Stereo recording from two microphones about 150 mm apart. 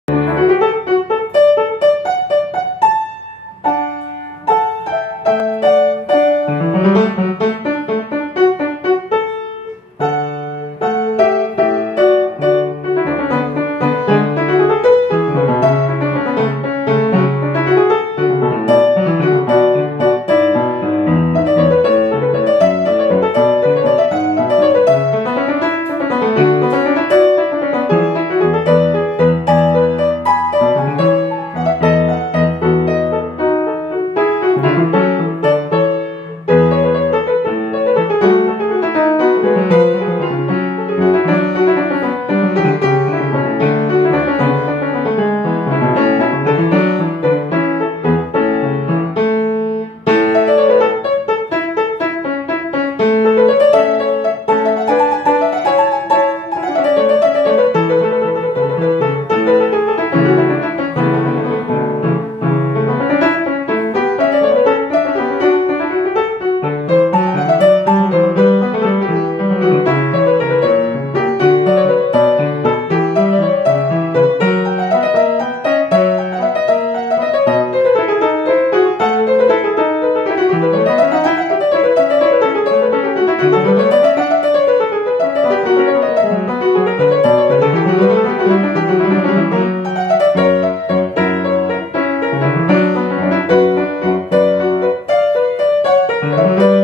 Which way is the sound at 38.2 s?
35° left (ahead or behind).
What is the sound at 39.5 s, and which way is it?
Music, 10° left (ahead or behind).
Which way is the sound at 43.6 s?
35° left (ahead or behind).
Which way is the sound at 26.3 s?
35° left (ahead or behind).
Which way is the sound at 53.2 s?
40° left (ahead or behind).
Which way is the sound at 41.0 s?
35° left (ahead or behind).